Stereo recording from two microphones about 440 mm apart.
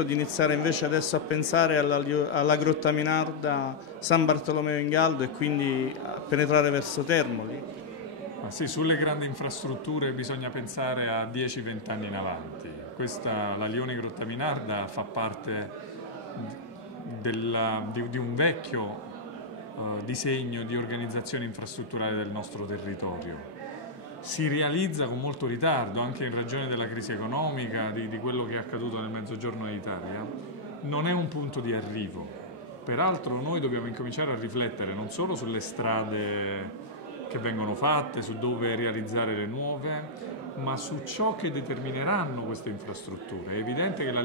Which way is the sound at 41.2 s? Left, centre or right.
Left.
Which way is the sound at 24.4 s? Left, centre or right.
Left.